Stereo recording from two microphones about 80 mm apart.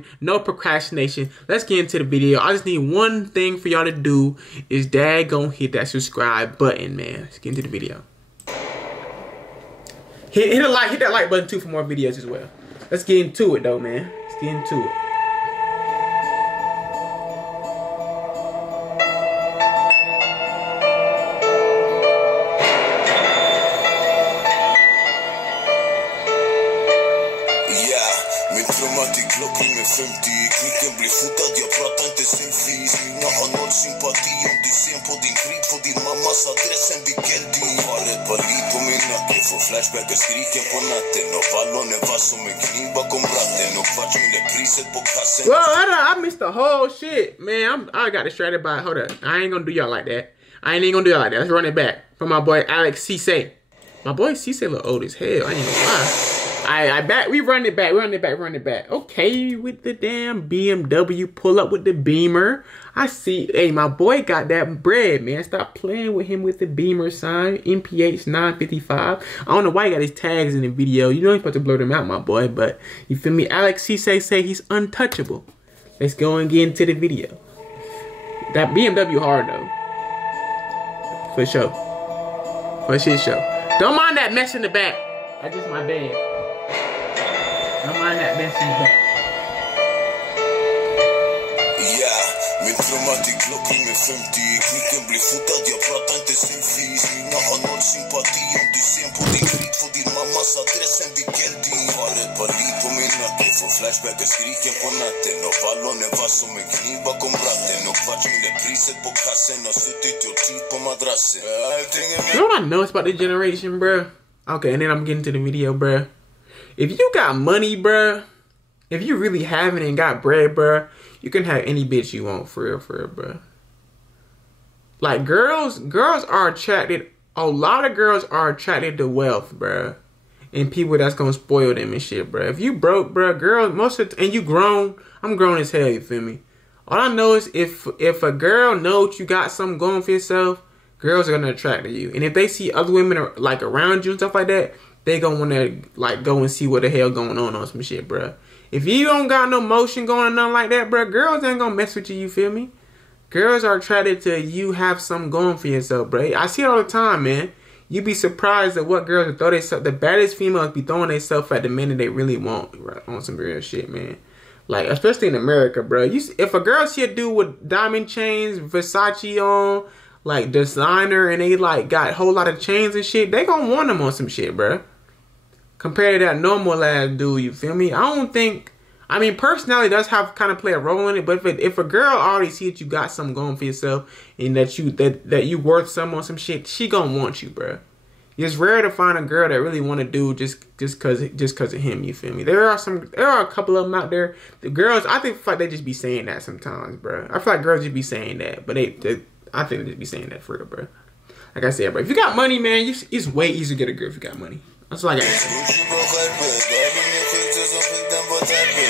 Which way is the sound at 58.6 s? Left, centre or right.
Left.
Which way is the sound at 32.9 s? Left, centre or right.
Left.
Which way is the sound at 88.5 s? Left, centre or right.
Left.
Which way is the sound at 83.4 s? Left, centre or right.
Left.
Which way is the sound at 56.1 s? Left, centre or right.
Left.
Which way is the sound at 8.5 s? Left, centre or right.
Left.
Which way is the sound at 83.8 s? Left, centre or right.
Centre.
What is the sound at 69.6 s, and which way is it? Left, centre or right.
Speech, centre.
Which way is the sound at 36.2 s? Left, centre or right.
Left.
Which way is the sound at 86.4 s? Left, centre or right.
Left.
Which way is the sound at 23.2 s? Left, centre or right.
Left.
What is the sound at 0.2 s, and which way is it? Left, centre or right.
Speech, centre.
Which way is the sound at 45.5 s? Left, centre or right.
Centre.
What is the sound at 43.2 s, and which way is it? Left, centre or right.
Music, left.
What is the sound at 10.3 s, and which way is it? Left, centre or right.
Speech, centre.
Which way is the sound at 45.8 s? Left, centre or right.
Centre.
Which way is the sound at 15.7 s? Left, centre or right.
Left.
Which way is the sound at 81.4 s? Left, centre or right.
Left.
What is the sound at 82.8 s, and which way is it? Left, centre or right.
Speech, centre.